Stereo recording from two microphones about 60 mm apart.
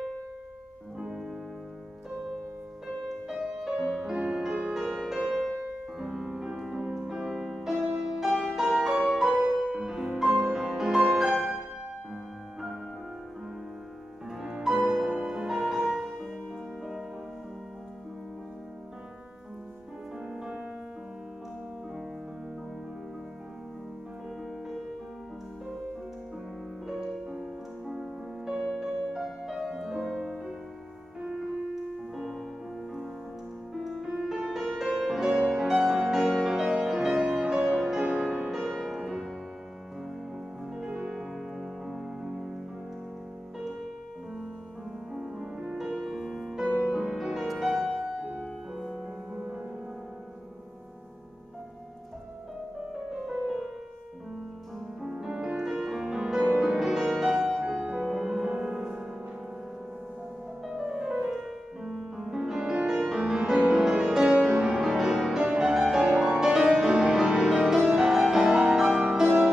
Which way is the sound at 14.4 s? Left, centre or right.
Centre.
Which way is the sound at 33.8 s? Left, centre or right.
Centre.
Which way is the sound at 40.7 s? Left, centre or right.
Centre.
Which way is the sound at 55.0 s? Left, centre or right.
Centre.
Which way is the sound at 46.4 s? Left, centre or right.
Centre.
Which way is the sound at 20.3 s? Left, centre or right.
Centre.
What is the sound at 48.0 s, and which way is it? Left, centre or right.
Music, centre.